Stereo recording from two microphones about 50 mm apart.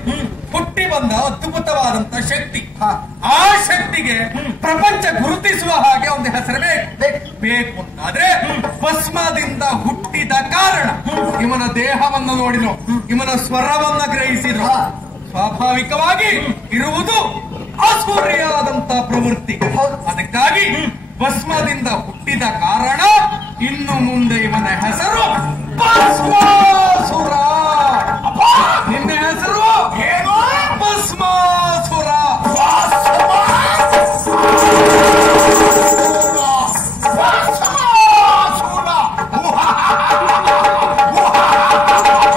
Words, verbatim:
ಹುಟ್ಟಿ ಬಂದ ಅದ್ಭುತವಾದಂತ ಶಕ್ತಿ. ಆ ಶಕ್ತಿಗೆ ಪ್ರಪಂಚ ಗುರುತಿಸುವ ಹಾಗೆ ಒಂದು ಹೆಸರು ಬೇಕು ಬೇಕು ಅಂತಾದ್ರೆ ಭಸ್ಮದಿಂದ ಹುಟ್ಟಿದ ಕಾರಣ ಇವನ ದೇಹವನ್ನು ನೋಡಿದ್ರು, ಇವನ ಸ್ವರವನ್ನ ಗ್ರಹಿಸಿದ್ರು, ಸ್ವಾಭಾವಿಕವಾಗಿ ಇರುವುದು ಅಸೂರ್ಯಾದಂತ ಪ್ರವೃತ್ತಿ. ಅದಕ್ಕಾಗಿ ಭಸ್ಮದಿಂದ ಹುಟ್ಟಿದ ಕಾರಣ ಇನ್ನು ಮುಂದೆ ಇವನ ಹೆಸರು ಭಸ್ಮಾಸುರ. ನಿನ್ನ ಹೆಸರು ಏನು? ಭಸ್ಮಾಸುರ.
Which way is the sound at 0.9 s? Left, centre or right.
Left.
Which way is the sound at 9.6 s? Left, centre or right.
Left.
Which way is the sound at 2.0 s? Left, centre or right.
Right.